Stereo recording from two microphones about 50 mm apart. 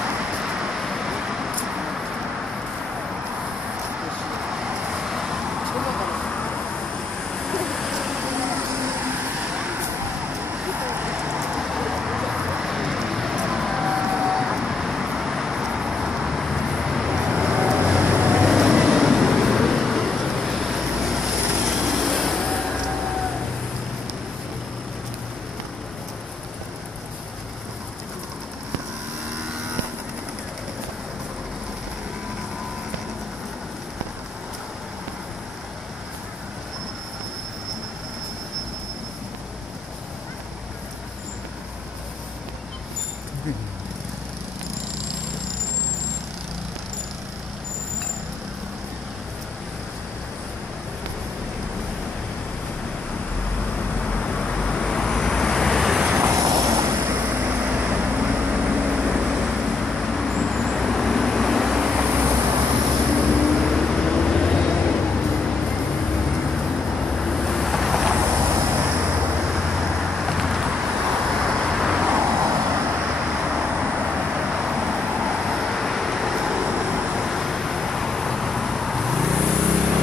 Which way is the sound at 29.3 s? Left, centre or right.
Right.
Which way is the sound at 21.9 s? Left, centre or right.
Centre.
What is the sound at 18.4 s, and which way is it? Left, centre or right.
Vehicle, centre.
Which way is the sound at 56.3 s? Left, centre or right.
Right.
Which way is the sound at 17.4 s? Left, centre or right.
Right.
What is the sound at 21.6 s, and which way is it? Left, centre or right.
Train, centre.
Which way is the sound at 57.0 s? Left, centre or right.
Right.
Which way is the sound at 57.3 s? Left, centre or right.
Right.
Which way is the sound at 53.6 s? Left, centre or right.
Centre.